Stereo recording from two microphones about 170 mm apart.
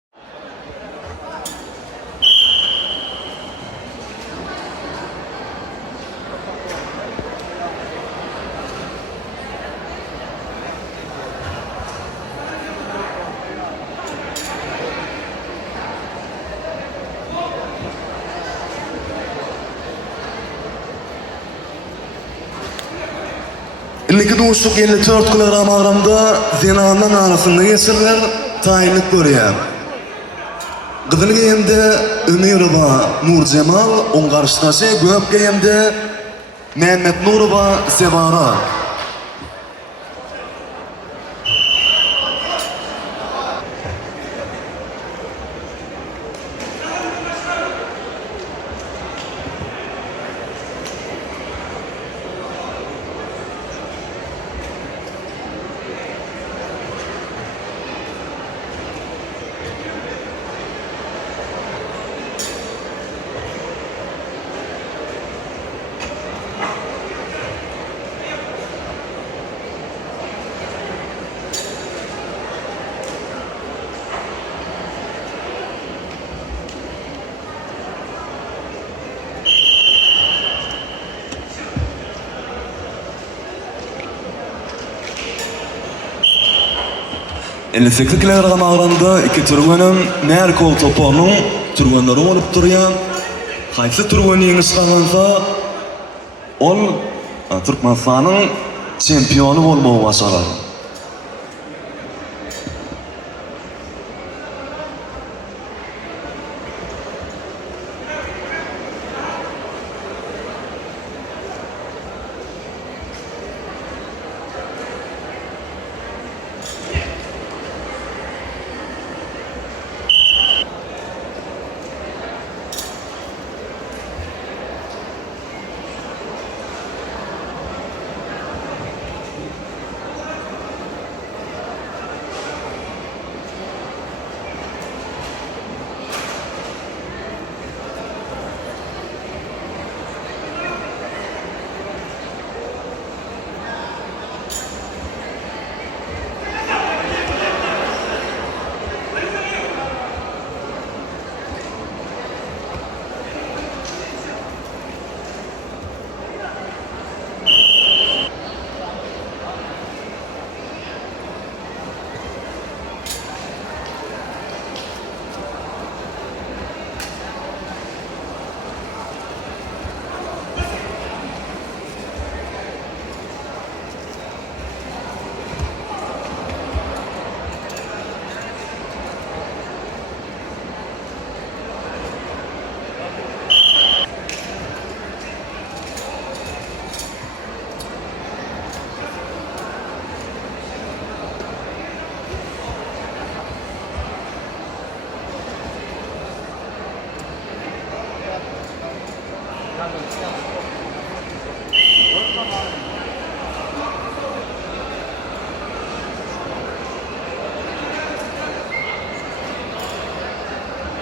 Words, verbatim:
İlliki doğuşluk elli dört kilogramda zinandan arasında geçirler, tayinlik görüyor. Kızıl geyimde Ömerova Nurcemal, on karşıdaşı, Göp geyimde Mehmet Nurova Sevara. elli sekiz kilogram ağırlığında iki turganın Merkol toponun turganları olup duruyor. Kaysı turganı yeni çıkarlansa ol Türkmenistan'ın çempiyonu olmayı başarır.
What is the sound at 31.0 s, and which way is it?
A man's voice, 55° right (ahead or behind).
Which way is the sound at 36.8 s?
5° left (ahead or behind).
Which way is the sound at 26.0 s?
50° right (ahead or behind).